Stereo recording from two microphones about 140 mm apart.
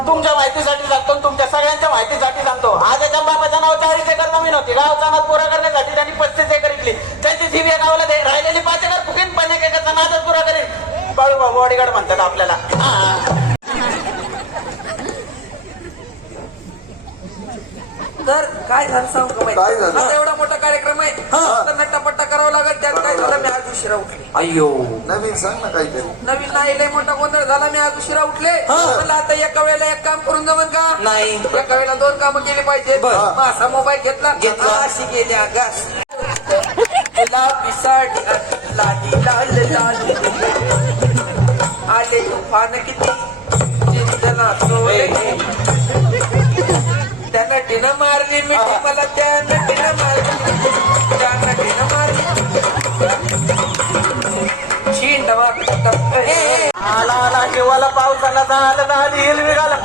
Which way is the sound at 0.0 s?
35° left (ahead or behind).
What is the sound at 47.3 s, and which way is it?
Speech, 45° left (ahead or behind).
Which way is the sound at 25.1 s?
35° left (ahead or behind).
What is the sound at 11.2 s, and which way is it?
Music, 35° left (ahead or behind).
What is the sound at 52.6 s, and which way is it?
Music, 40° left (ahead or behind).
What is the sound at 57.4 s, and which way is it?
Speech, 25° left (ahead or behind).